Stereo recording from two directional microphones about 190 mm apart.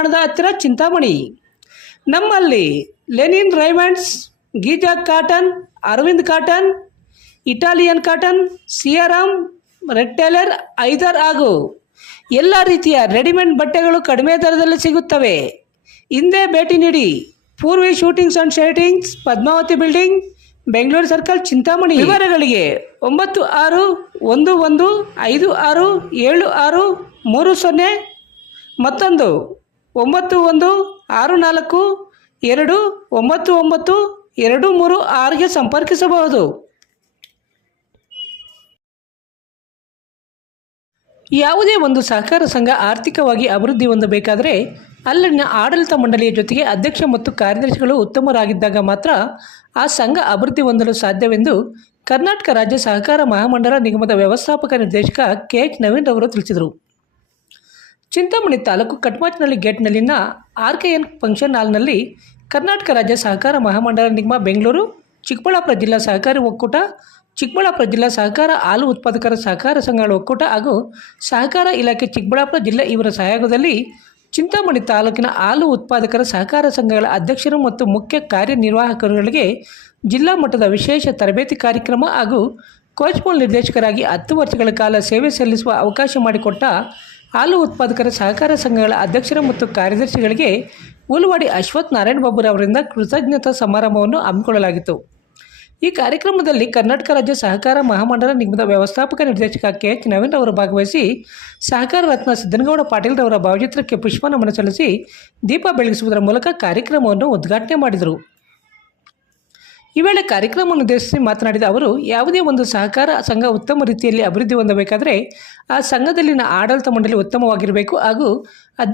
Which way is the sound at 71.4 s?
50° left (ahead or behind).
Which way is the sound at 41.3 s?
50° left (ahead or behind).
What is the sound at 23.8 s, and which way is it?
A woman's voice, 50° left (ahead or behind).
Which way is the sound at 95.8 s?
45° left (ahead or behind).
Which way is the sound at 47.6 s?
50° left (ahead or behind).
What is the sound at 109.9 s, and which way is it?
Speech, 45° left (ahead or behind).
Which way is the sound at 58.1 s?
45° left (ahead or behind).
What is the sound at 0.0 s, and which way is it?
A woman's voice, 45° left (ahead or behind).